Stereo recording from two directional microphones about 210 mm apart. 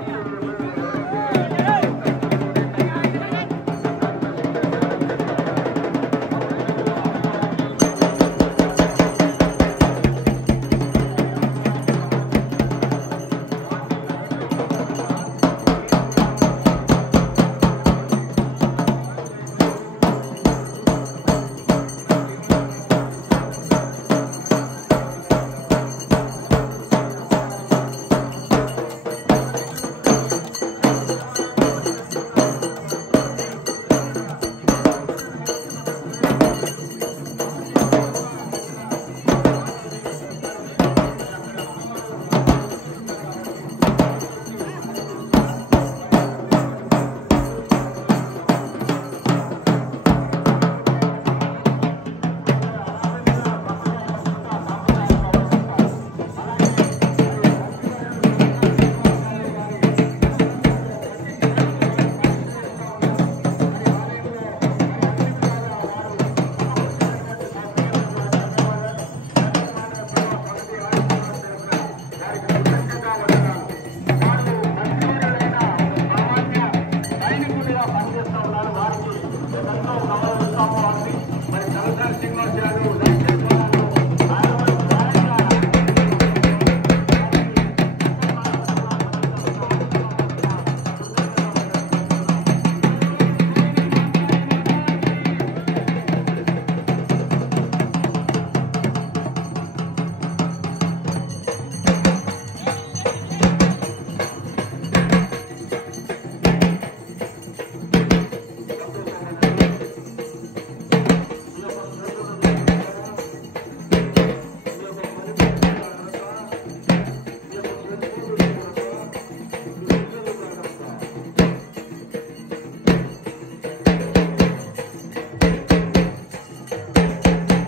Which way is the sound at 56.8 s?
45° left (ahead or behind).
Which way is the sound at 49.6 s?
5° left (ahead or behind).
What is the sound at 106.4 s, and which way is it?
Music, 45° left (ahead or behind).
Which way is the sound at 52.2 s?
35° left (ahead or behind).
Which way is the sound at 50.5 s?
20° left (ahead or behind).